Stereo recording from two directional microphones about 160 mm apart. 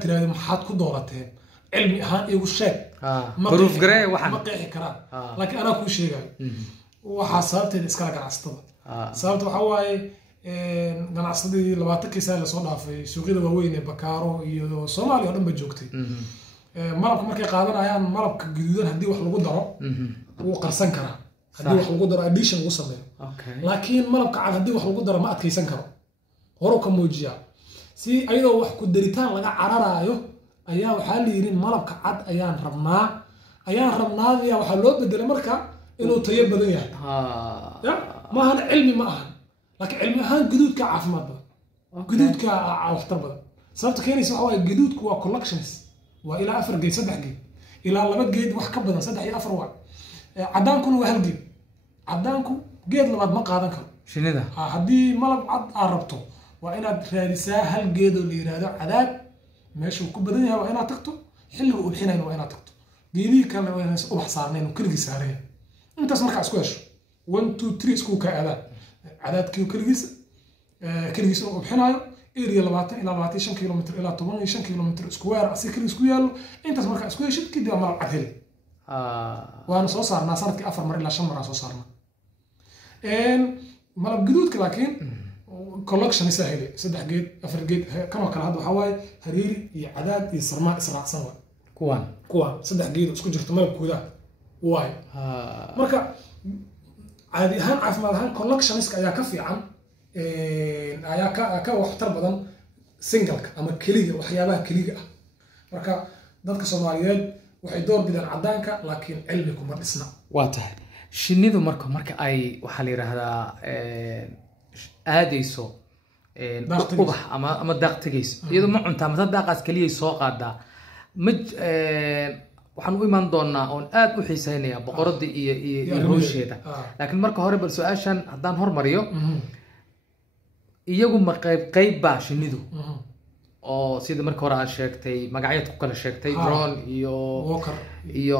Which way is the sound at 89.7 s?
50° left (ahead or behind).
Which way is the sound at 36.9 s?
15° left (ahead or behind).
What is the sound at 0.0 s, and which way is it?
Speech, 15° left (ahead or behind).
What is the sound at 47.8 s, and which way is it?
Speech, 15° left (ahead or behind).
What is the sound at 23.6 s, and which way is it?
Speech, 35° left (ahead or behind).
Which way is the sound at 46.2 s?
30° left (ahead or behind).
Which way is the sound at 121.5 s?
25° left (ahead or behind).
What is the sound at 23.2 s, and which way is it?
Speech, 10° left (ahead or behind).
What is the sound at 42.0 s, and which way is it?
Speech, 35° left (ahead or behind).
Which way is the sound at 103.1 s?
25° left (ahead or behind).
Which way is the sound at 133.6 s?
25° left (ahead or behind).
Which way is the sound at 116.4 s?
20° left (ahead or behind).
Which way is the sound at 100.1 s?
20° left (ahead or behind).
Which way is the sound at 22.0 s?
35° left (ahead or behind).